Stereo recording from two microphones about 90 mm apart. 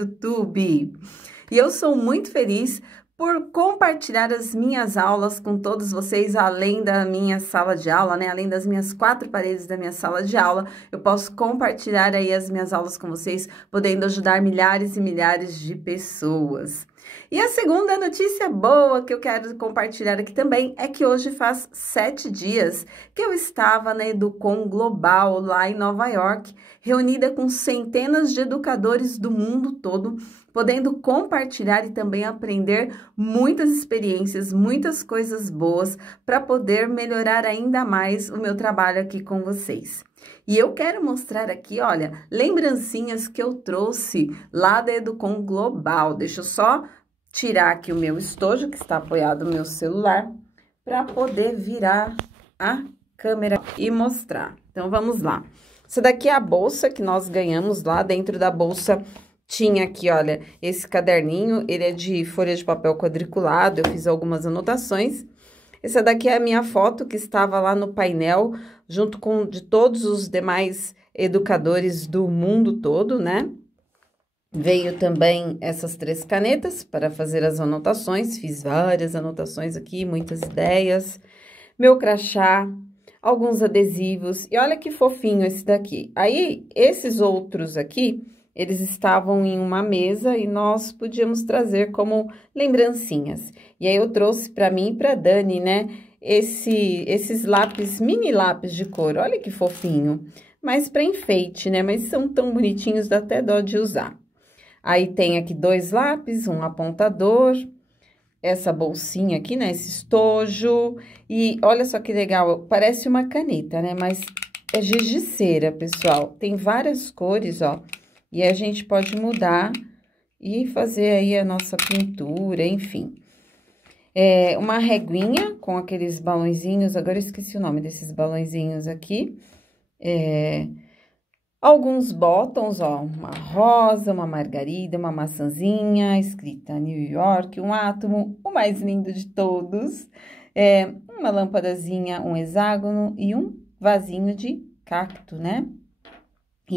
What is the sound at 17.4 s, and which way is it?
Speech, 15° left (ahead or behind).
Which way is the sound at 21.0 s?
20° left (ahead or behind).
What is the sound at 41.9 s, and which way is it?
Speech, 20° left (ahead or behind).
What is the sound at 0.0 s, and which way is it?
Speech, 15° left (ahead or behind).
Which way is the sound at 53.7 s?
Centre (ahead or behind).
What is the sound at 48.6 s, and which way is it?
A woman's voice, 25° left (ahead or behind).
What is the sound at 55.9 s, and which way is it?
A woman's voice, centre (ahead or behind).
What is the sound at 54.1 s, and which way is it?
A woman's voice, 15° right (ahead or behind).